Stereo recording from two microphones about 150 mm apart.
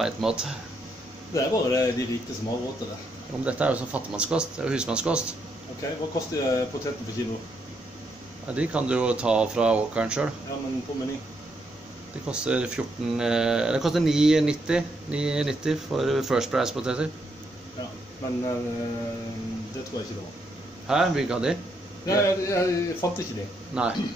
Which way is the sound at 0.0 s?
5° right (ahead or behind).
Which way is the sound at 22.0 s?
20° left (ahead or behind).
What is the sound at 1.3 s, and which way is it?
Speech, 25° left (ahead or behind).